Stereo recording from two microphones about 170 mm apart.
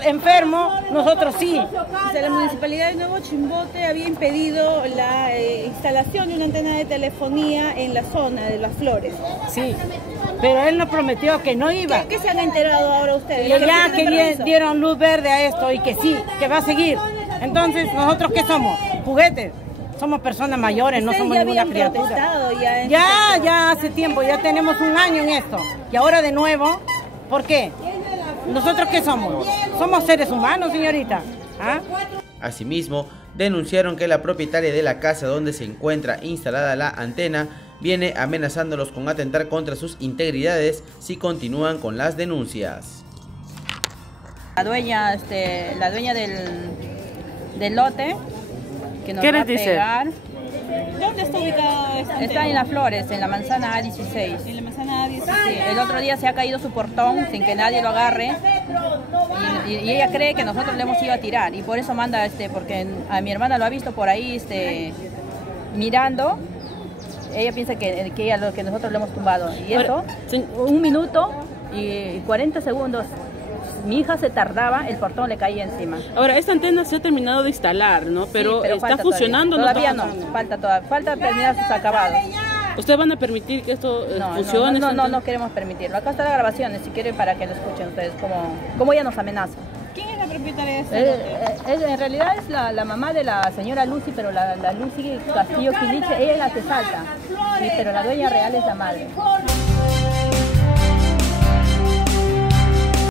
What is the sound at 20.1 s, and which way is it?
Speech, 5° right (ahead or behind).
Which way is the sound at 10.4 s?
5° right (ahead or behind).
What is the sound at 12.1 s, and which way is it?
A woman's voice, 60° right (ahead or behind).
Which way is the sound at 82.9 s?
35° left (ahead or behind).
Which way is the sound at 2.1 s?
65° right (ahead or behind).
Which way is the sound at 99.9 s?
Centre (ahead or behind).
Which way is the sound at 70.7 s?
5° left (ahead or behind).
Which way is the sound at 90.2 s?
40° left (ahead or behind).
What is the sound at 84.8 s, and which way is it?
Speech, centre (ahead or behind).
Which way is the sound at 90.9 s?
Centre (ahead or behind).